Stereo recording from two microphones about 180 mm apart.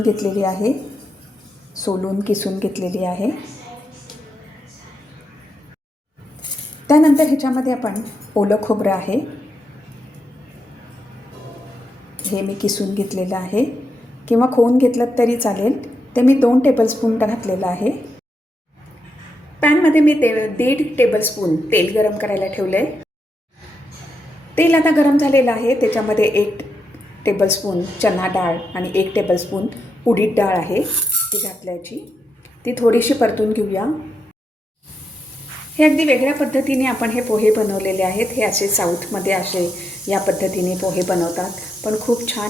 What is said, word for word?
घेतलेली आहे, सोलून किसून घेतलेली आहे. त्यानंतर ह्याच्यामध्ये आपण ओलं खोबरं आहे, हे मी किसून घेतलेलं आहे किंवा खोवून घेतलं तरी चालेल. ते मी दोन टेबलस्पून घातलेलं आहे. पॅनमध्ये मी ते दीड टेबलस्पून तेल गरम करायला ठेवलं आहे. तेल आता गरम झालेलं आहे. त्याच्यामध्ये एक टेबलस्पून चना डाळ आणि एक टेबलस्पून उडीद डाळ आहे ती घातल्याची. ती थोडीशी परतून घेऊया. हे अगदी वेगळ्या पद्धतीने आपण हे पोहे बनवलेले आहेत. हे असे साऊथमध्ये असे या पद्धतीने पोहे बनवतात, पण खूप छान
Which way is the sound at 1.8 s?
15° left (ahead or behind).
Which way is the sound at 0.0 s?
20° left (ahead or behind).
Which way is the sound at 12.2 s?
20° left (ahead or behind).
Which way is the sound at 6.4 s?
20° left (ahead or behind).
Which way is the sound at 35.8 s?
5° left (ahead or behind).